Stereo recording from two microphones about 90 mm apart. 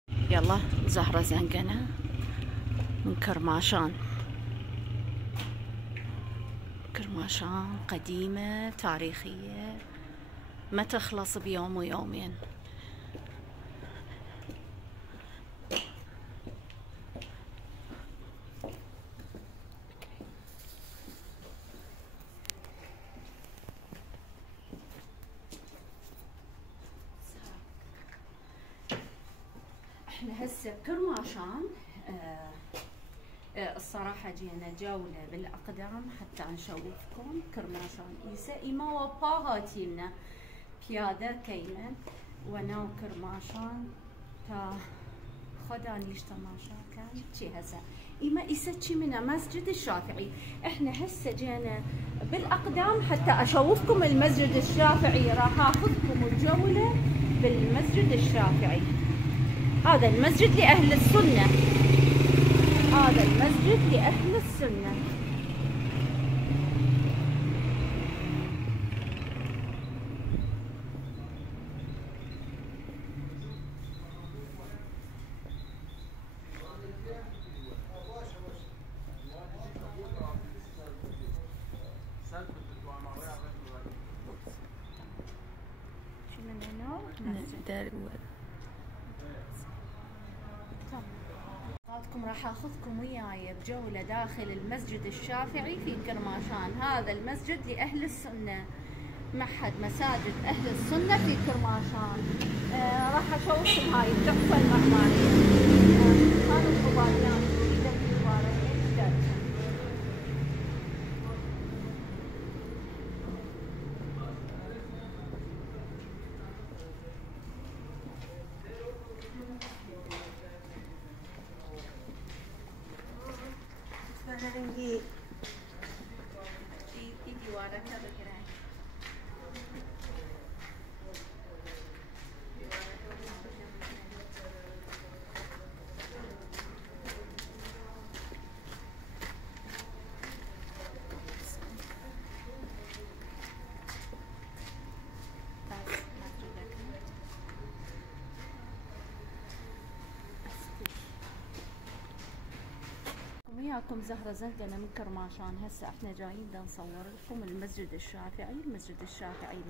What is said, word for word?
يلا زهرة زنقنة من كرماشان، كرماشان قديمة تاريخية ما تخلص بيوم ويومين. احنا هسه بكرماشان آه آه الصراحة جينا جولة بالأقدام حتى نشوفكم كرماشان إيسا إما وباهاتينا بيادة كيمن وناو كرماشان تا خدانيش تماشا كان شي هسه إما إيسا شي من مسجد الشافعي. احنا هسه جينا بالأقدام حتى أشوفكم المسجد الشافعي، راح أخذكم الجولة بالمسجد الشافعي. هذا المسجد لأهل السنة، هذا المسجد لأهل السنة. شو من هنا؟ راح اخذكم وياي بجولة داخل المسجد الشافعي في كرماشان. هذا المسجد لأهل السنة، معهد مساجد أهل السنة في كرماشان. آه راح اشوفكم هاي التحفة المعمارية. آه هذا الطباليات جديدة مباركة جدا. وياكم زهرة زنقنة من كرماشان. هسه احنا جايين نصور لكم المسجد الشافعي. المسجد الشافعي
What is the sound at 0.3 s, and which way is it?
Speech, 5° right (ahead or behind).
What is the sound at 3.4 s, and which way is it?
Speech, 5° right (ahead or behind).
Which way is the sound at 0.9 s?
25° right (ahead or behind).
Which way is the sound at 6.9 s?
10° right (ahead or behind).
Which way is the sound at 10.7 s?
15° right (ahead or behind).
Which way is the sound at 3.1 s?
25° right (ahead or behind).